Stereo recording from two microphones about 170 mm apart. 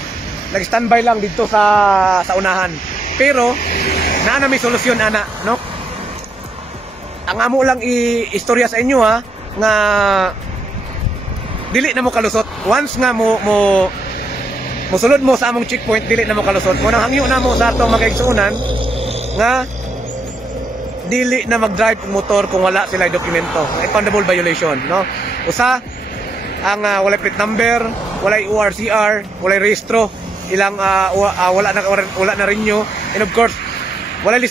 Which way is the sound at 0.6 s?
5° left (ahead or behind).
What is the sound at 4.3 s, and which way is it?
A man's voice, centre (ahead or behind).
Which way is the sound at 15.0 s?
Centre (ahead or behind).